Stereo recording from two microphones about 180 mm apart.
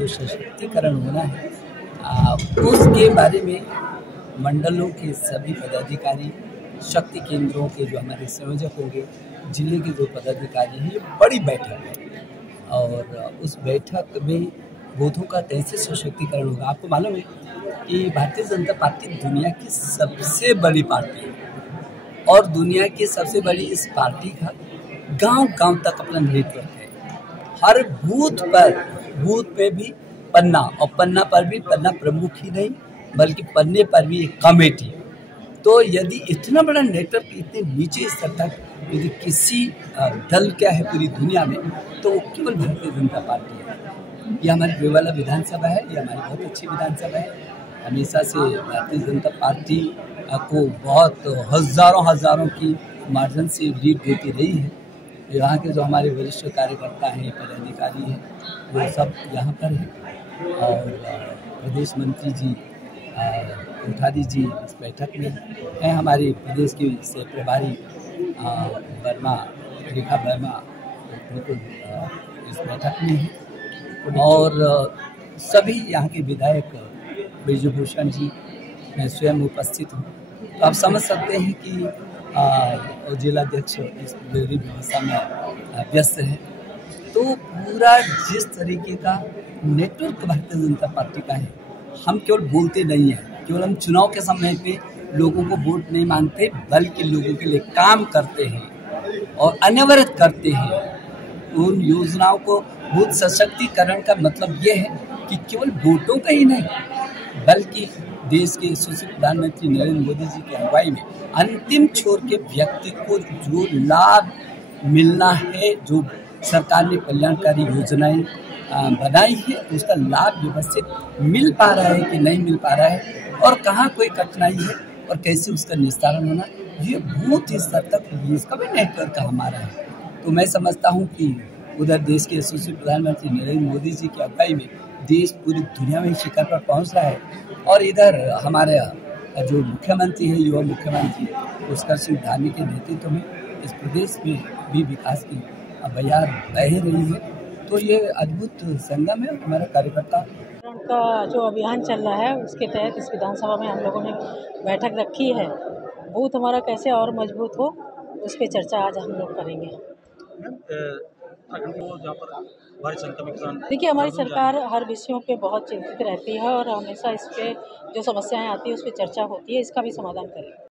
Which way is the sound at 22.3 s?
10° left (ahead or behind).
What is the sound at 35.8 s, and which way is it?
Speech, 40° left (ahead or behind).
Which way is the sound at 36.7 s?
10° left (ahead or behind).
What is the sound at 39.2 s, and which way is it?
Speech, 35° left (ahead or behind).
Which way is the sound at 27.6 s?
10° left (ahead or behind).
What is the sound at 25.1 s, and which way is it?
Speech, 10° left (ahead or behind).